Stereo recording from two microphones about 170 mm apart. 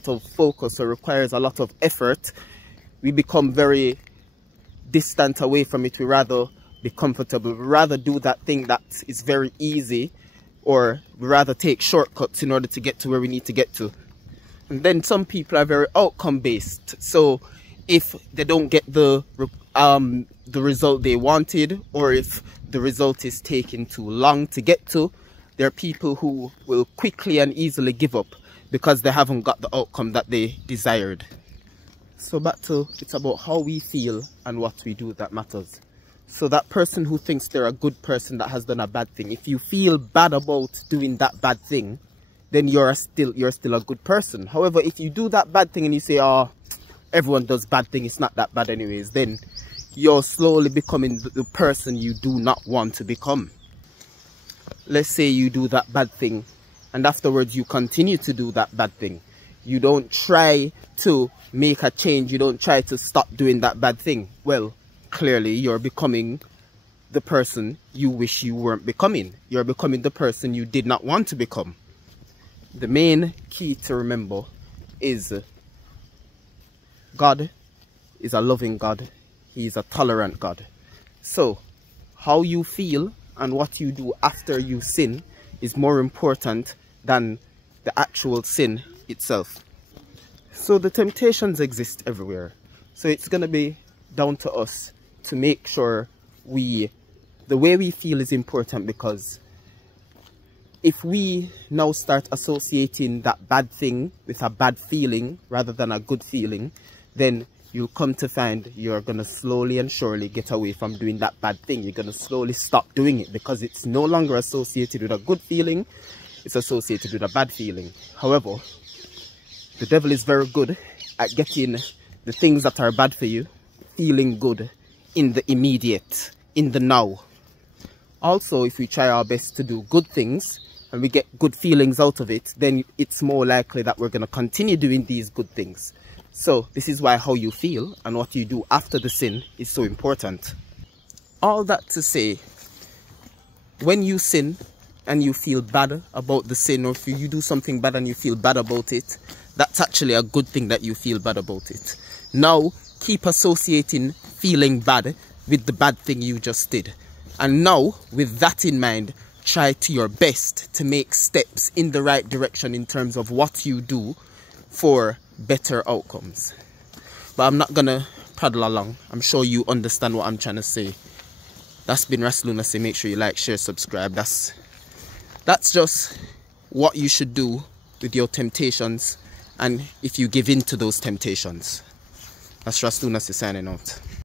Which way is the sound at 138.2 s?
15° right (ahead or behind).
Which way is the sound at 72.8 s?
10° right (ahead or behind).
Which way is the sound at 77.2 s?
15° right (ahead or behind).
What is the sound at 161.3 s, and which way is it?
A man's voice, 10° right (ahead or behind).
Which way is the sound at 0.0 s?
15° right (ahead or behind).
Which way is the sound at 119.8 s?
15° right (ahead or behind).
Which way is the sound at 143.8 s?
5° right (ahead or behind).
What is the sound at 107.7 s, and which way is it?
Speech, 10° right (ahead or behind).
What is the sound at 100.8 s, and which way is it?
Speech, 10° right (ahead or behind).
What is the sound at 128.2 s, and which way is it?
Speech, 15° right (ahead or behind).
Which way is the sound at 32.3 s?
20° right (ahead or behind).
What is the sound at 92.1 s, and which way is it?
Speech, 10° right (ahead or behind).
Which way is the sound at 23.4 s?
10° right (ahead or behind).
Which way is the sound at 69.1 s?
5° right (ahead or behind).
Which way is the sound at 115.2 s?
15° right (ahead or behind).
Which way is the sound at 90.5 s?
10° right (ahead or behind).